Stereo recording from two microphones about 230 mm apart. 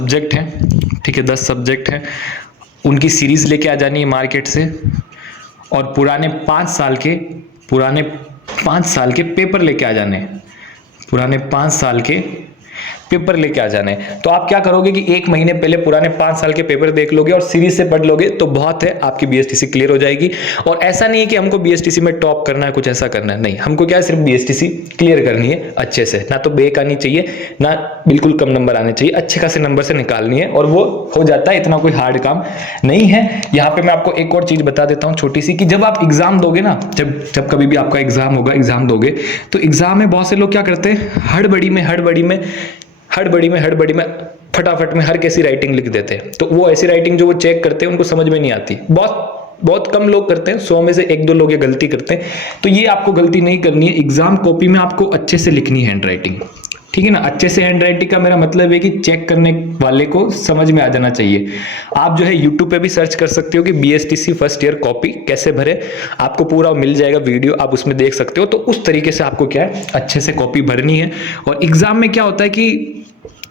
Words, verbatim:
Subject हैं, ठीक है, दस सब्जेक्ट हैं, उनकी सीरीज लेके आ जानी है मार्केट से, और पुराने पाँच साल के पुराने पाँच साल के पेपर लेके आ जाने पुराने पाँच साल के पेपर लेके आ जाने। तो आप क्या करोगे कि एक महीने पहले पुराने पाँच साल के पेपर देख लोगे और सीरीज से पढ़ लोगे तो बहुत है, आपकी बीएसटीसी क्लियर हो जाएगी। और ऐसा नहीं है कि हमको बीएसटीसी में टॉप करना है, कुछ ऐसा करना है, नहीं, हमको क्या है, सिर्फ बीएसटीसी क्लियर करनी है अच्छे से, ना तो बेक आनी चाहिए ना बिल्कुल कम नंबर आने चाहिए, अच्छे खासे नंबर से निकालनी है और वो हो जाता है, इतना कोई हार्ड काम नहीं है। यहाँ पे मैं आपको एक और चीज बता देता हूँ छोटी सी, कि जब आप एग्जाम दोगे ना, जब जब कभी भी आपका एग्जाम होगा, एग्जाम दोगे तो एग्जाम में बहुत से लोग क्या करते हैं, हड़बड़ी में हड़बड़ी में हड़बड़ी में हड़बड़ी में फटाफट में हर कैसी राइटिंग लिख देते हैं। तो वो ऐसी राइटिंग जो वो चेक करते हैं उनको समझ में नहीं आती, बहुत बहुत कम लोग करते हैं, सौ में से एक दो लोग ये गलती करते हैं। तो ये आपको गलती नहीं करनी है, एग्जाम कॉपी में आपको अच्छे से लिखनी है हैंड राइटिंग, ठीक है ना। अच्छे से हैंड राइटिंग का मेरा मतलब है कि चेक करने वाले को समझ में आ जाना चाहिए। आप जो है यूट्यूब पे भी सर्च कर सकते हो कि बीएसटीसी फर्स्ट ईयर कॉपी कैसे भरे, आपको पूरा मिल जाएगा वीडियो, आप उसमें देख सकते हो। तो उस तरीके से आपको क्या है, अच्छे से कॉपी भरनी है। और एग्जाम में क्या होता है कि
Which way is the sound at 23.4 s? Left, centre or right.
Left.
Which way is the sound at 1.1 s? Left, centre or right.
Left.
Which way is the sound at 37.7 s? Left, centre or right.
Left.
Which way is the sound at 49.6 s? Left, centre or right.
Left.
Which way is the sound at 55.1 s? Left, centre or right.
Left.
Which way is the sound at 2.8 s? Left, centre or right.
Left.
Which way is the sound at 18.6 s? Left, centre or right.
Left.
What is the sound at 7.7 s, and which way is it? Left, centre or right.
A man's voice, left.